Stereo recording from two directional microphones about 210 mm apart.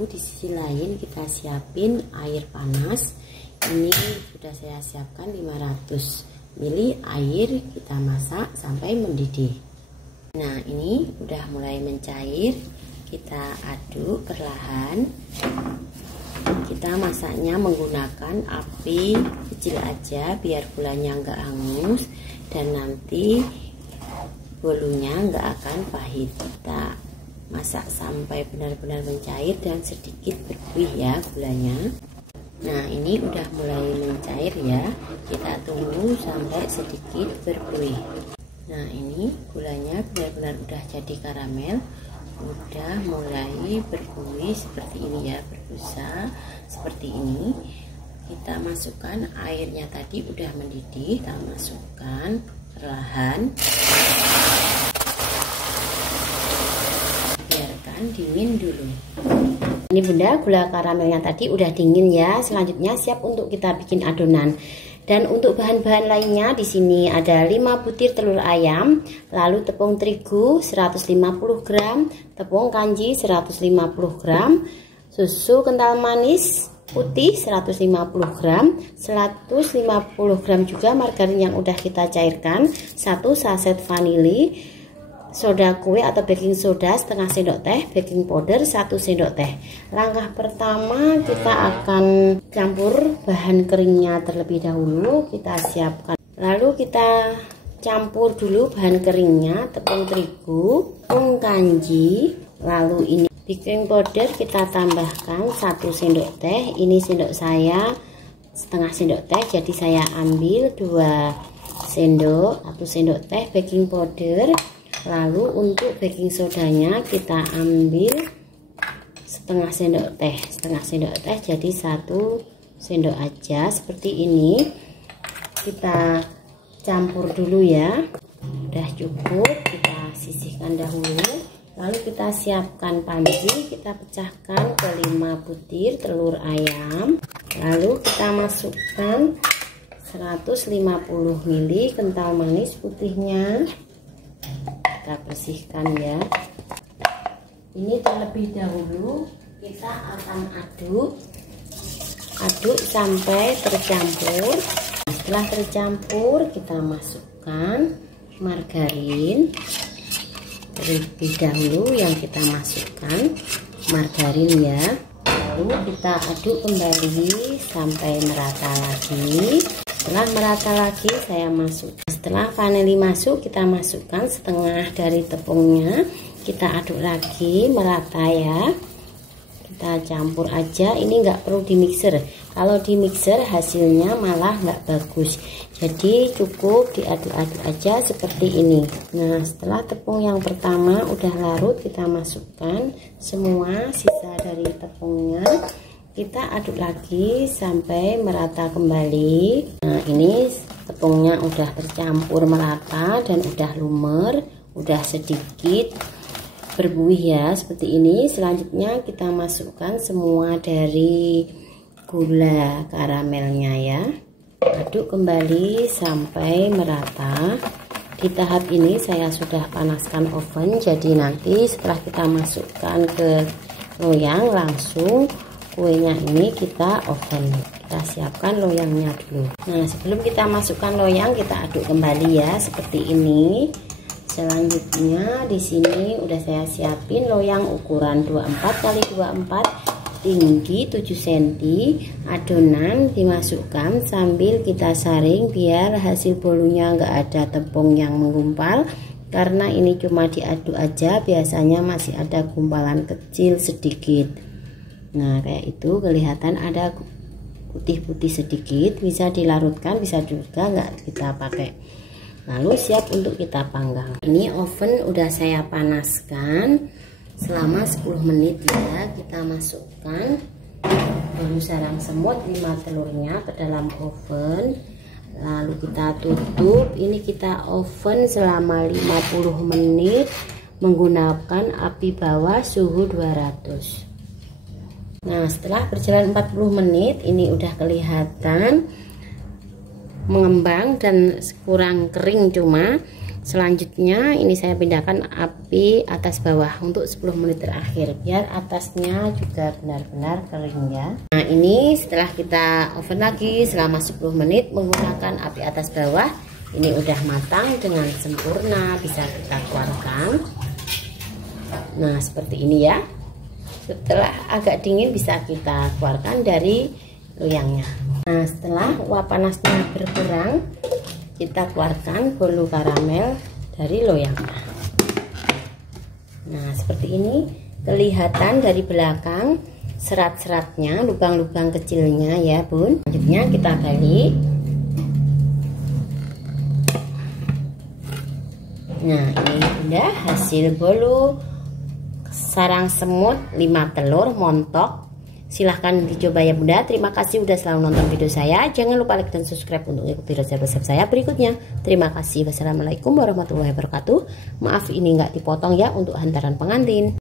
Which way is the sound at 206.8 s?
25° right (ahead or behind).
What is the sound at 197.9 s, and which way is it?
Speech, 30° left (ahead or behind).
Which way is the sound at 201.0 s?
20° right (ahead or behind).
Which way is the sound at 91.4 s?
20° left (ahead or behind).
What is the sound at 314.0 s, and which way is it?
A woman's voice, 40° right (ahead or behind).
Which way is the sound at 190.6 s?
20° left (ahead or behind).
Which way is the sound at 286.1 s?
25° right (ahead or behind).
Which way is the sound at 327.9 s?
35° left (ahead or behind).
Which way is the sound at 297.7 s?
35° right (ahead or behind).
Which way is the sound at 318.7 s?
35° left (ahead or behind).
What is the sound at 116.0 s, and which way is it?
A woman's voice, 35° left (ahead or behind).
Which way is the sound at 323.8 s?
25° left (ahead or behind).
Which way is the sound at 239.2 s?
25° left (ahead or behind).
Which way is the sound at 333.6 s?
25° left (ahead or behind).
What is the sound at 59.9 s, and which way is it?
Speech, 35° left (ahead or behind).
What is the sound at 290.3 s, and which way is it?
Speech, 45° right (ahead or behind).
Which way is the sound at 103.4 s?
35° left (ahead or behind).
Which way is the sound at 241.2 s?
35° left (ahead or behind).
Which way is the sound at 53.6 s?
5° right (ahead or behind).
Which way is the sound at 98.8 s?
35° left (ahead or behind).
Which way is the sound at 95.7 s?
35° left (ahead or behind).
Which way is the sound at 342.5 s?
30° left (ahead or behind).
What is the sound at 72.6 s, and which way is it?
A woman's voice, 25° left (ahead or behind).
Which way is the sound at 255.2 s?
35° left (ahead or behind).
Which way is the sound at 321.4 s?
35° left (ahead or behind).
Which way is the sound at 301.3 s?
35° right (ahead or behind).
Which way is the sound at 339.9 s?
35° left (ahead or behind).